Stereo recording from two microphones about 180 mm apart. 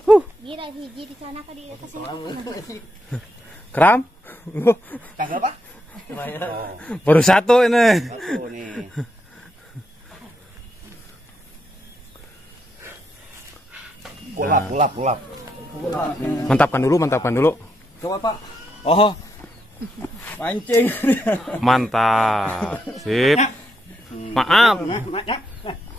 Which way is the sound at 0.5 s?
30° right (ahead or behind).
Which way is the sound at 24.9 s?
30° left (ahead or behind).